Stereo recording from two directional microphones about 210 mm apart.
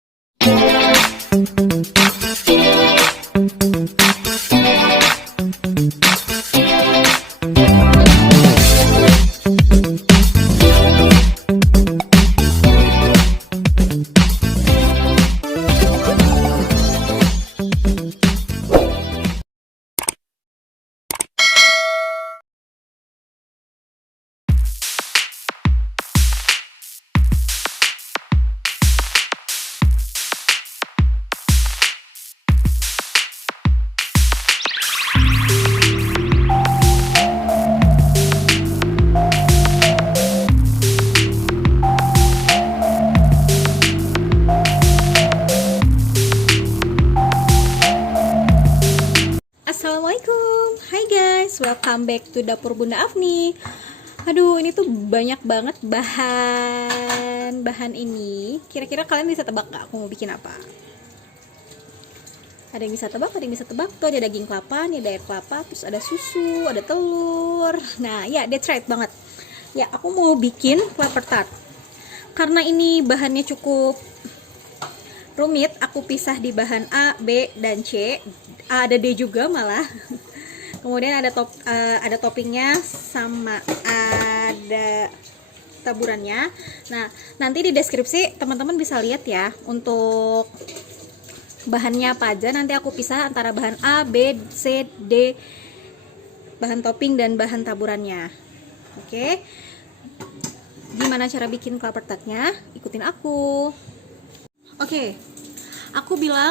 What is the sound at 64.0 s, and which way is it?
Speech, 45° left (ahead or behind).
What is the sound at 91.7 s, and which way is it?
A woman's voice, 45° left (ahead or behind).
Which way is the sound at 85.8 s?
50° left (ahead or behind).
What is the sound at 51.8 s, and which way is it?
Speech, 40° left (ahead or behind).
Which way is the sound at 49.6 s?
40° left (ahead or behind).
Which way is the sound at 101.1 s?
45° left (ahead or behind).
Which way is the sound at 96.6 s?
50° left (ahead or behind).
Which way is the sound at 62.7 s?
40° left (ahead or behind).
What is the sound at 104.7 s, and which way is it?
A woman's voice, 50° right (ahead or behind).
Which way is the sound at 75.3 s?
45° left (ahead or behind).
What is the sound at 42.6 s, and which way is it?
Music, centre (ahead or behind).